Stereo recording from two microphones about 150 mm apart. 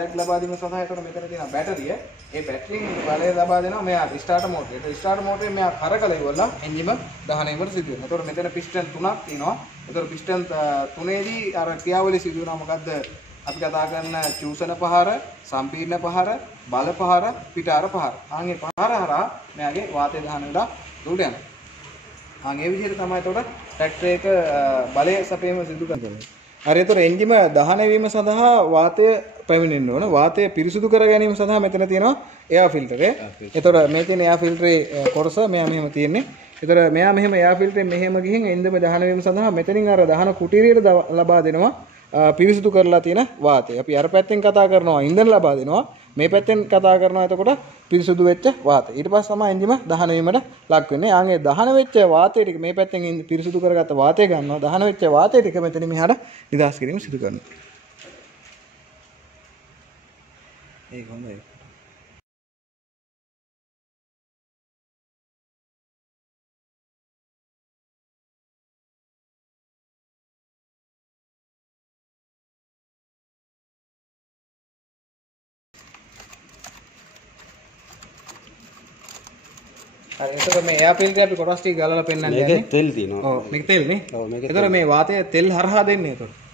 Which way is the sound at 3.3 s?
20° left (ahead or behind).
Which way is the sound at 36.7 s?
75° right (ahead or behind).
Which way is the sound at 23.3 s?
10° left (ahead or behind).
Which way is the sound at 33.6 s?
30° right (ahead or behind).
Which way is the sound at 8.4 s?
15° left (ahead or behind).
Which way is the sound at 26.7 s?
50° right (ahead or behind).